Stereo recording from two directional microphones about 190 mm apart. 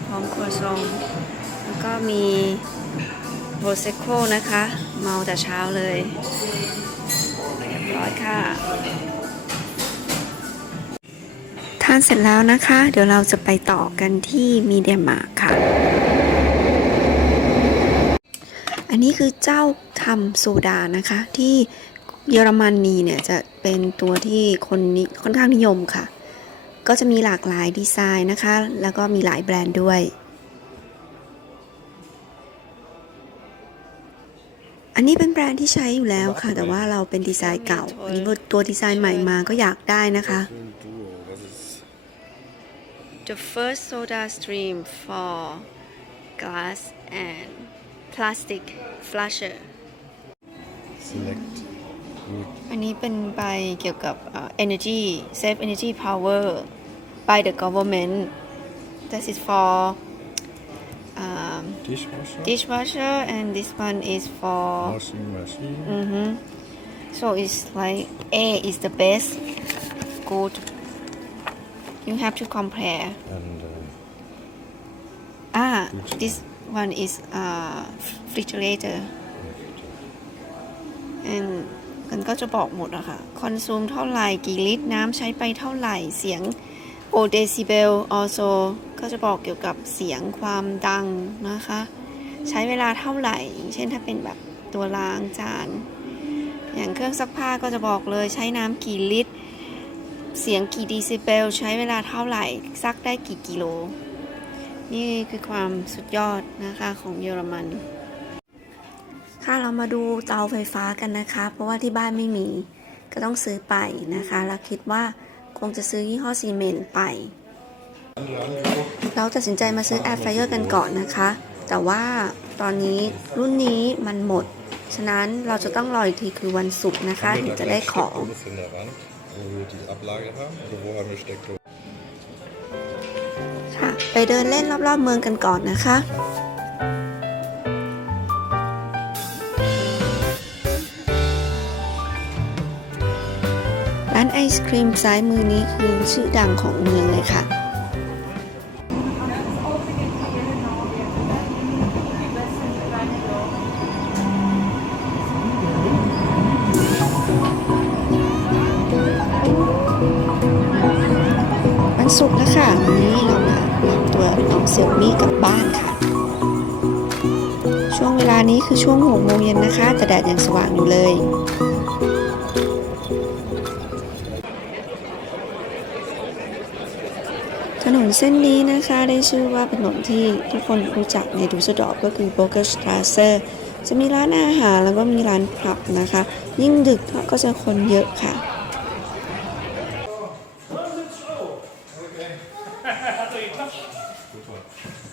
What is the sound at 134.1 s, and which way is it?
A woman's voice, 20° left (ahead or behind).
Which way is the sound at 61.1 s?
5° right (ahead or behind).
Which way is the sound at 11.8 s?
55° left (ahead or behind).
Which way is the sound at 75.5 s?
5° right (ahead or behind).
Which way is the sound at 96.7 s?
Centre (ahead or behind).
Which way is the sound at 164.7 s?
30° left (ahead or behind).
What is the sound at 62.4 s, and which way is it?
A woman's voice, 5° right (ahead or behind).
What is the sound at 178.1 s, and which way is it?
A woman's voice, 40° left (ahead or behind).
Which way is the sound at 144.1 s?
40° left (ahead or behind).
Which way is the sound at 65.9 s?
10° right (ahead or behind).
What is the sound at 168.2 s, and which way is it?
Speech, 40° left (ahead or behind).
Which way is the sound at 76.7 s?
Centre (ahead or behind).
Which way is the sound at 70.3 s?
5° right (ahead or behind).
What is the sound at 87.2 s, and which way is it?
Speech, centre (ahead or behind).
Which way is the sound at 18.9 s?
45° left (ahead or behind).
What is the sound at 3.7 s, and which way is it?
Speech, 5° left (ahead or behind).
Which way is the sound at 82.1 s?
Centre (ahead or behind).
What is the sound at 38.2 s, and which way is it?
A woman's voice, 45° left (ahead or behind).